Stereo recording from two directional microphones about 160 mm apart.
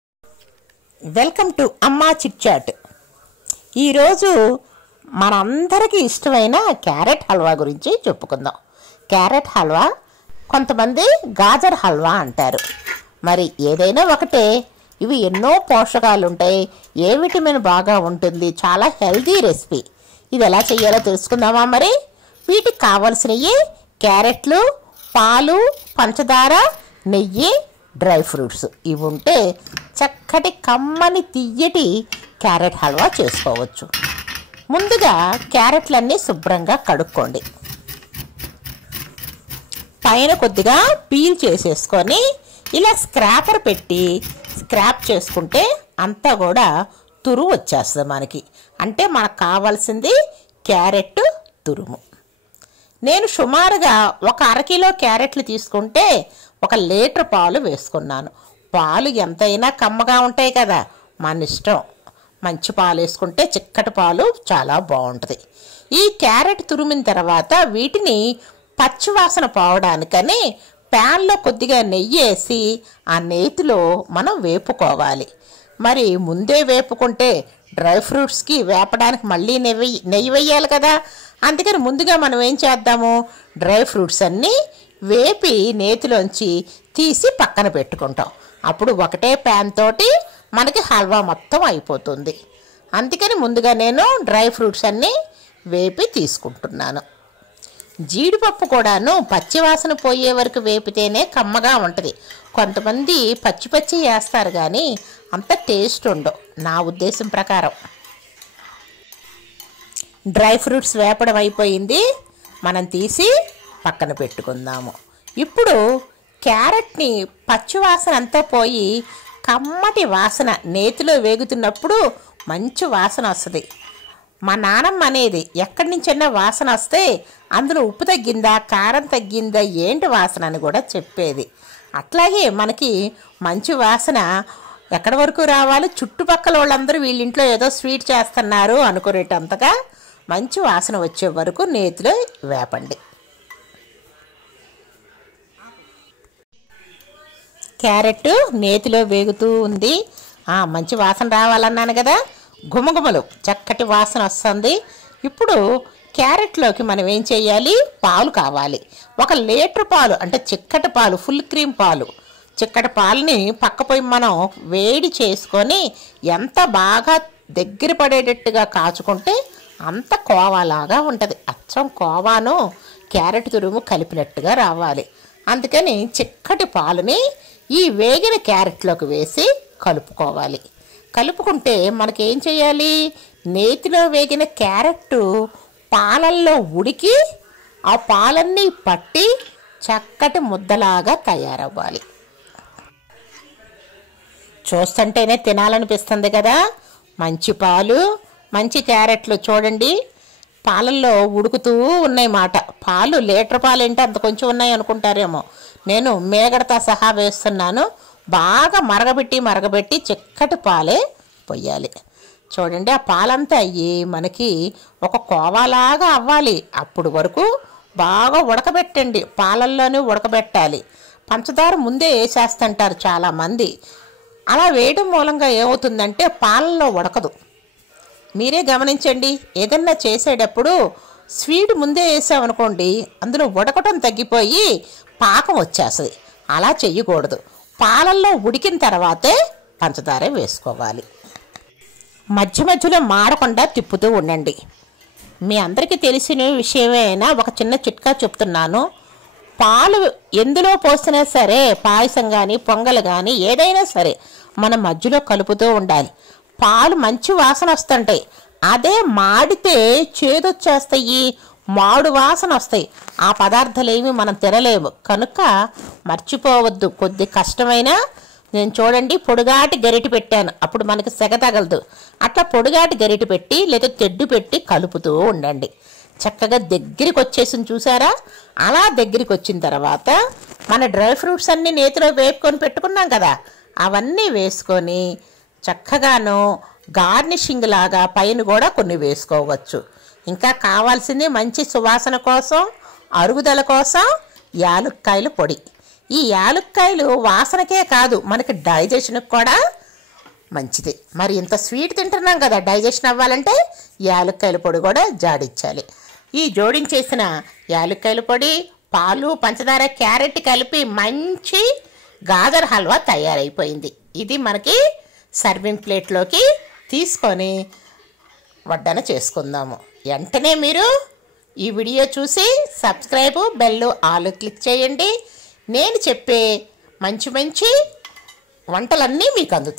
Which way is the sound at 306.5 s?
20° left (ahead or behind).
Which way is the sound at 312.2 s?
25° left (ahead or behind).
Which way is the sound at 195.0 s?
45° left (ahead or behind).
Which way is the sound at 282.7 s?
30° left (ahead or behind).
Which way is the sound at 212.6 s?
35° left (ahead or behind).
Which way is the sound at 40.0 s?
40° left (ahead or behind).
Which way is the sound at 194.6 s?
50° left (ahead or behind).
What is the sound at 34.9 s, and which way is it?
Speech, 30° left (ahead or behind).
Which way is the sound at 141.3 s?
35° left (ahead or behind).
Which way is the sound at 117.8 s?
40° left (ahead or behind).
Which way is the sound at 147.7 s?
45° left (ahead or behind).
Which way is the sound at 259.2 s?
25° left (ahead or behind).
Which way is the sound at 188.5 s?
45° left (ahead or behind).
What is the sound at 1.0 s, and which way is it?
Speech, 55° left (ahead or behind).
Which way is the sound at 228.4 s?
35° left (ahead or behind).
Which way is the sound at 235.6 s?
30° left (ahead or behind).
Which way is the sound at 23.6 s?
35° left (ahead or behind).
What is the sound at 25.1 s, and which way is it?
Speech, 30° left (ahead or behind).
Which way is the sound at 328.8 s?
25° left (ahead or behind).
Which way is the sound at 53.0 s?
35° left (ahead or behind).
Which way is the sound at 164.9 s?
30° left (ahead or behind).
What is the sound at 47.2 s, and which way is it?
A woman's voice, 35° left (ahead or behind).